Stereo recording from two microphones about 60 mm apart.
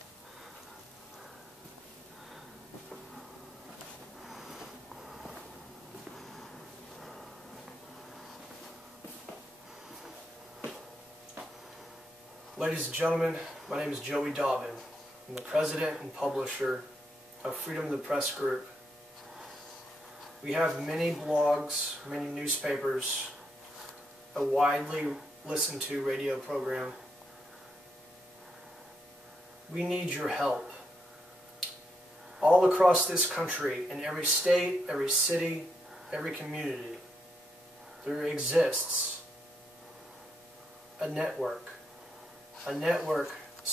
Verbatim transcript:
Ladies and gentlemen, my name is Joey Dobbin. I'm the president and publisher of Freedom of the Press Group. We have many blogs, many newspapers, a widely listened to radio program. We need your help. All across this country, in every state, every city, every community, there exists a network. A network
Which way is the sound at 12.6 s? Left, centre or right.
Right.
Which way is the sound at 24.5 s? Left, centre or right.
Centre.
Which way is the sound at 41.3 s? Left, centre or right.
Centre.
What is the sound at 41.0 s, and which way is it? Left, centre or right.
Speech, centre.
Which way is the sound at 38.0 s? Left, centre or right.
Centre.